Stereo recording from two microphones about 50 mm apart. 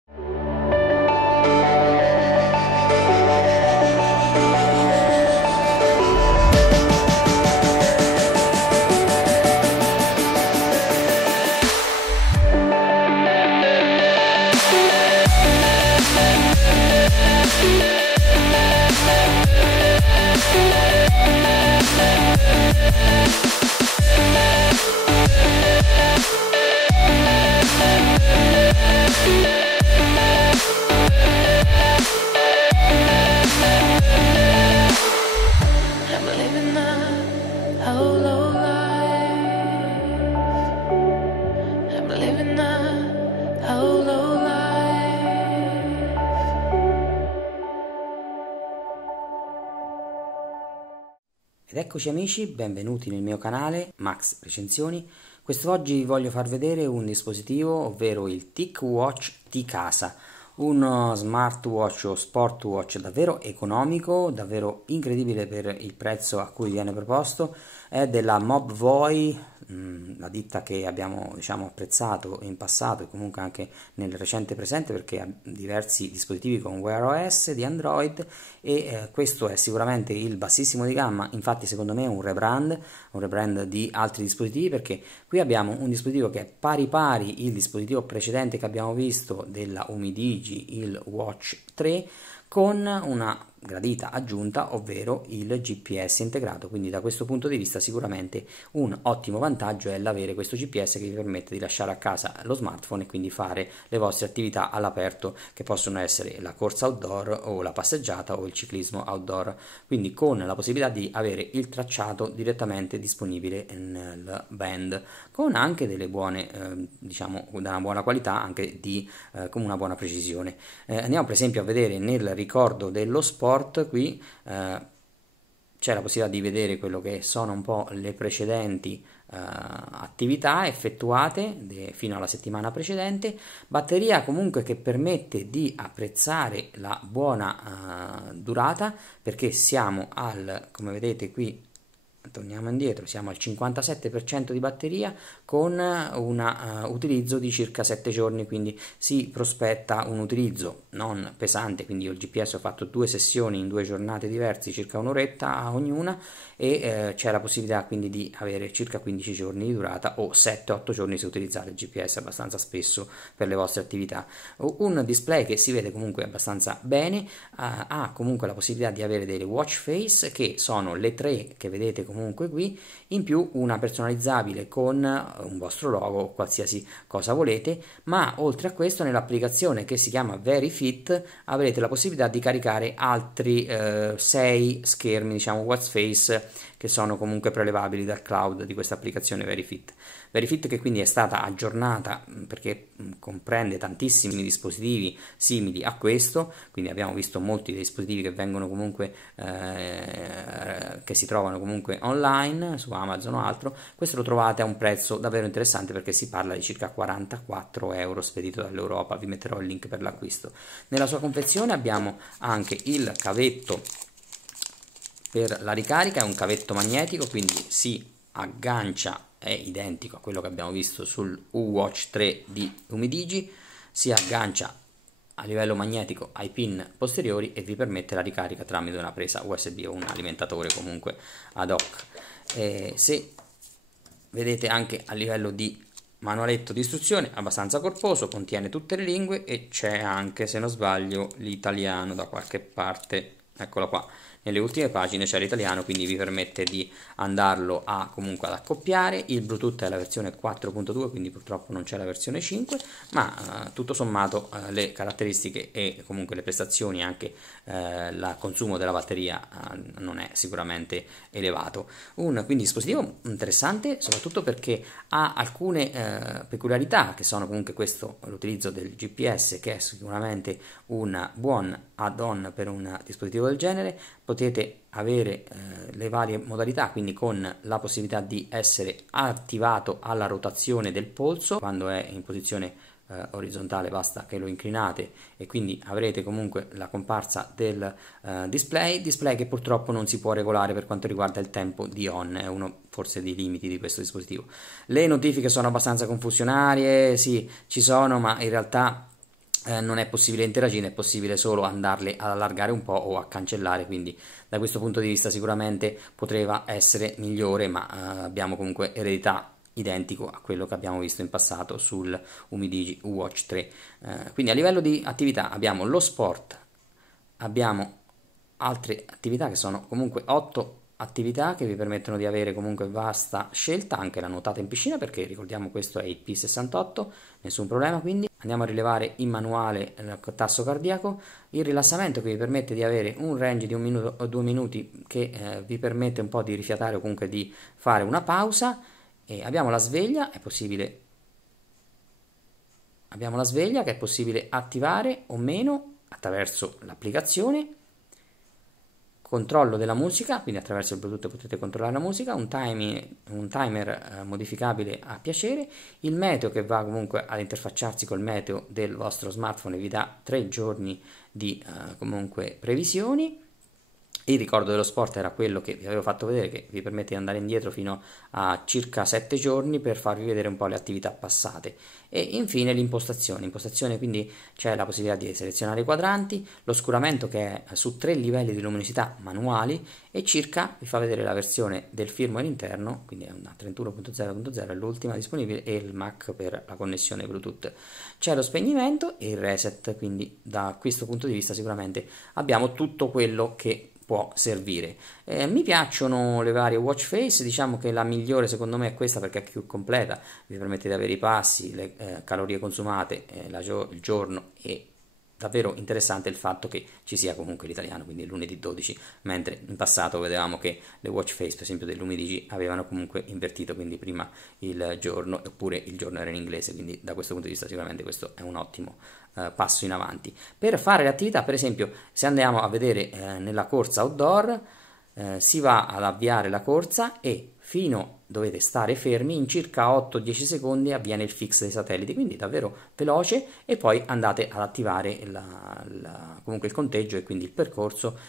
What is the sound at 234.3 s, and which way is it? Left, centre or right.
Speech, right.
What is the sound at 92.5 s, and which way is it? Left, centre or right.
Speech, right.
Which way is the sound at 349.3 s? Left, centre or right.
Centre.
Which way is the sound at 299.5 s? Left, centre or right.
Right.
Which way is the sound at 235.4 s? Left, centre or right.
Centre.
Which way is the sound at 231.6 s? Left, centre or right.
Right.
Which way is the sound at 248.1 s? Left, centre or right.
Centre.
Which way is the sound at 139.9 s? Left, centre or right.
Right.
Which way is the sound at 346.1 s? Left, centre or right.
Right.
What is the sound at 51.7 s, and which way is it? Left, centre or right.
Speech, right.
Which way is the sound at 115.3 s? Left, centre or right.
Right.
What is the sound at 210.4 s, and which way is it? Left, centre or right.
Speech, right.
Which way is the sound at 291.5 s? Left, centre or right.
Right.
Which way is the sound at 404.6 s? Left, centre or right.
Right.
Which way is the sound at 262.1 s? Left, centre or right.
Centre.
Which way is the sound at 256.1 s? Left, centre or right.
Centre.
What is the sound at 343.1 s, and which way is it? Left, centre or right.
Speech, right.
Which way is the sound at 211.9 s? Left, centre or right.
Right.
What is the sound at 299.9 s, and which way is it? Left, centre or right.
Speech, right.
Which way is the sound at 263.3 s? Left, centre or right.
Right.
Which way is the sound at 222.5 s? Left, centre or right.
Right.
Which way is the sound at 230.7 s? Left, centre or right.
Centre.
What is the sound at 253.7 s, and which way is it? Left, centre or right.
Speech, centre.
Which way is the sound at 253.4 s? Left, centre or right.
Centre.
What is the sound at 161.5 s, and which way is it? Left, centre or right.
Speech, right.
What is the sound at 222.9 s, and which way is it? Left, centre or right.
Speech, centre.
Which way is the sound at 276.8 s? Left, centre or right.
Right.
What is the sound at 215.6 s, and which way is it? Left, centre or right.
Speech, right.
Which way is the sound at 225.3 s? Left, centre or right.
Right.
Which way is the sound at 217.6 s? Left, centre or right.
Centre.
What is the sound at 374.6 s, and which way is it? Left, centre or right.
Speech, right.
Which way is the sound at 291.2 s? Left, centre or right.
Right.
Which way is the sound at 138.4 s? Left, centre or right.
Right.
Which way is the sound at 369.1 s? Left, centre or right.
Right.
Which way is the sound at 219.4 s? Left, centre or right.
Right.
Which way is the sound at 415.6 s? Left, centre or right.
Right.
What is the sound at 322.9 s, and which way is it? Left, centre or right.
Speech, right.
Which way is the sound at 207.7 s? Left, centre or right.
Right.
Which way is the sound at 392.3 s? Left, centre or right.
Right.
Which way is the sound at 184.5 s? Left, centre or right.
Right.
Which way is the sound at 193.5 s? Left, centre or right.
Right.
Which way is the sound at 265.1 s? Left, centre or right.
Right.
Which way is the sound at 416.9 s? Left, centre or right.
Right.